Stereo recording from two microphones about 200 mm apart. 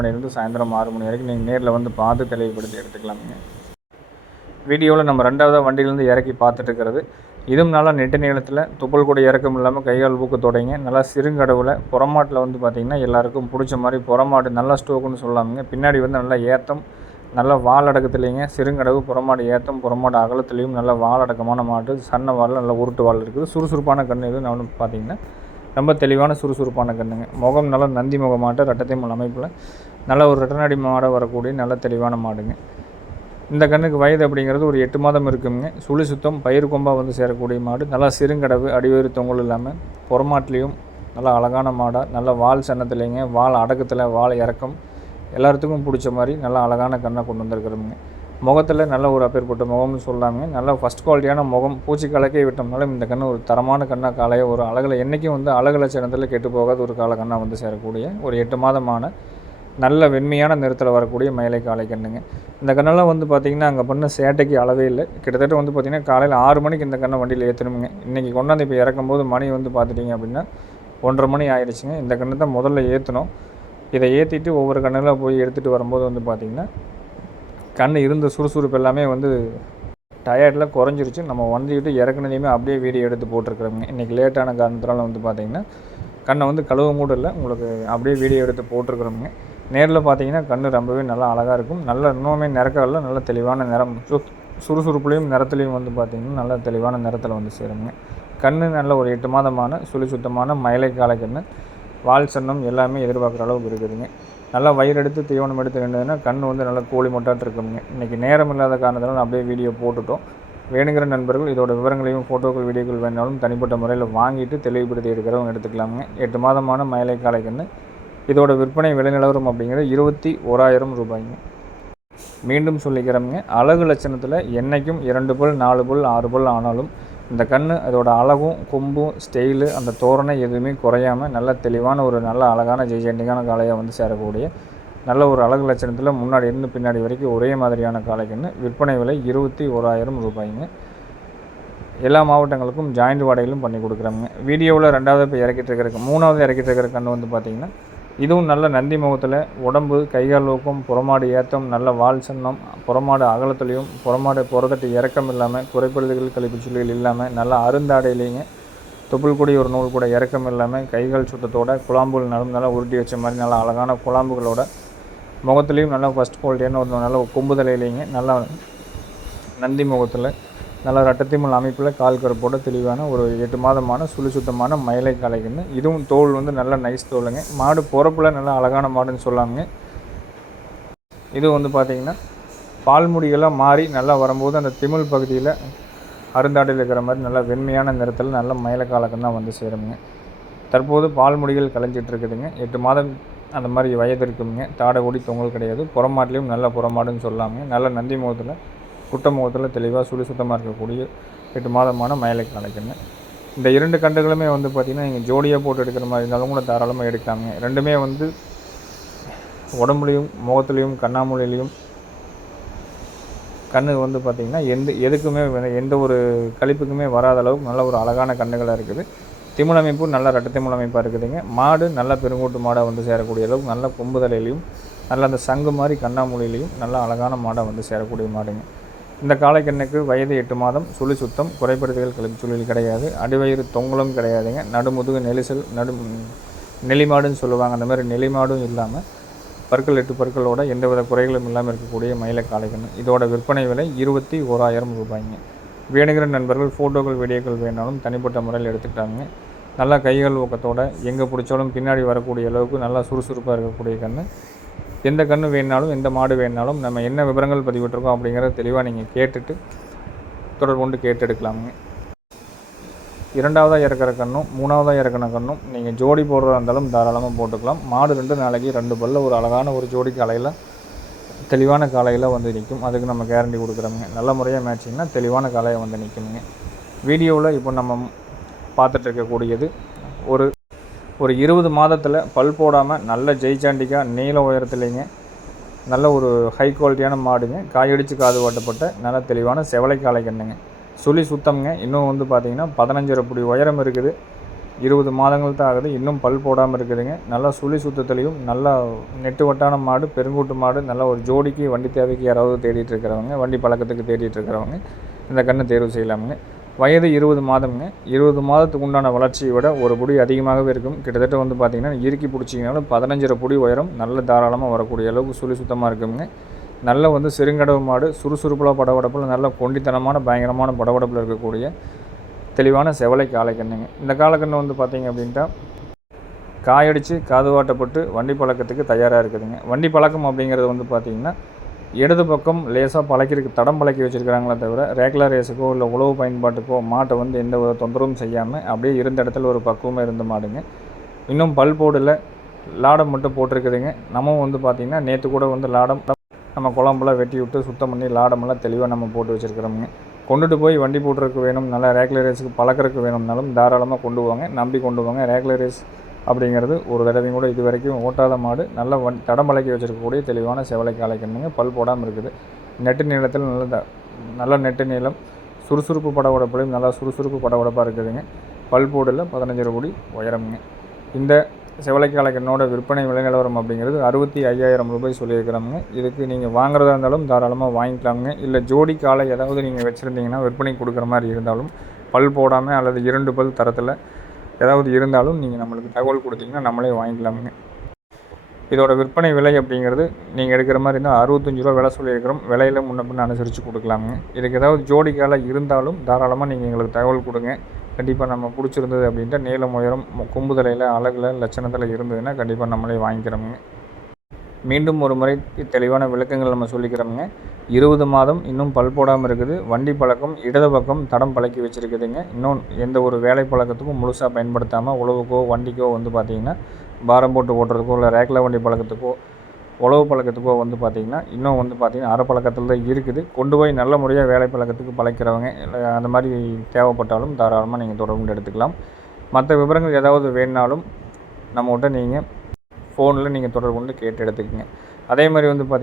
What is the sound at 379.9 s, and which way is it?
A man's voice, 5° right (ahead or behind).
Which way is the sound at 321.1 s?
Centre (ahead or behind).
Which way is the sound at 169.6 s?
Centre (ahead or behind).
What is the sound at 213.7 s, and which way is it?
A man's voice, 15° left (ahead or behind).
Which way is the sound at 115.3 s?
5° left (ahead or behind).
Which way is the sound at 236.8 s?
5° left (ahead or behind).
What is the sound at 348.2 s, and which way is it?
A man's voice, 20° left (ahead or behind).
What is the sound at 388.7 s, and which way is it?
Speech, centre (ahead or behind).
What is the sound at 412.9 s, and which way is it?
A man's voice, centre (ahead or behind).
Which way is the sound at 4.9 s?
5° right (ahead or behind).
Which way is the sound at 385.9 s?
Centre (ahead or behind).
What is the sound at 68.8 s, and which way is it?
Speech, centre (ahead or behind).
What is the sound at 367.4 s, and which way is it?
A man's voice, 15° left (ahead or behind).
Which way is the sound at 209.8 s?
15° left (ahead or behind).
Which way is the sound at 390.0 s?
5° right (ahead or behind).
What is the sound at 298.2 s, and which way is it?
Speech, 15° left (ahead or behind).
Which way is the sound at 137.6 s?
5° left (ahead or behind).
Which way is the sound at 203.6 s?
10° left (ahead or behind).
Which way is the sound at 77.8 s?
5° right (ahead or behind).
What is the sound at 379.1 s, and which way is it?
A man's voice, 10° left (ahead or behind).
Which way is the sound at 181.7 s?
15° left (ahead or behind).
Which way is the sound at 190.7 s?
10° left (ahead or behind).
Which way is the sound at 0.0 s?
5° right (ahead or behind).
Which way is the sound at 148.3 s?
Centre (ahead or behind).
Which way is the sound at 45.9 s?
Centre (ahead or behind).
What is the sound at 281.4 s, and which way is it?
Speech, 15° left (ahead or behind).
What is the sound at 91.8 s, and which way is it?
A man's voice, centre (ahead or behind).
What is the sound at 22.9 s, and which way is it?
A man's voice, 10° right (ahead or behind).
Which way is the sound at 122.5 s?
5° left (ahead or behind).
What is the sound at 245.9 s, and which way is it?
A man's voice, 10° left (ahead or behind).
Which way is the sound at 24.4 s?
5° left (ahead or behind).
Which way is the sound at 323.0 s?
10° left (ahead or behind).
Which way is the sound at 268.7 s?
10° left (ahead or behind).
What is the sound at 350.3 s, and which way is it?
A man's voice, 15° left (ahead or behind).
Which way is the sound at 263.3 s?
10° left (ahead or behind).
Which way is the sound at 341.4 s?
5° left (ahead or behind).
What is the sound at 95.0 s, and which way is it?
A man's voice, 5° left (ahead or behind).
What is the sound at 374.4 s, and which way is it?
Speech, centre (ahead or behind).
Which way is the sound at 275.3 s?
15° left (ahead or behind).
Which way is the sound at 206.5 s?
10° left (ahead or behind).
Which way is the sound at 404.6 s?
Centre (ahead or behind).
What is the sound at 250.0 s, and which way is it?
A man's voice, centre (ahead or behind).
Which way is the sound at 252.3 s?
5° left (ahead or behind).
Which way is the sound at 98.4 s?
Centre (ahead or behind).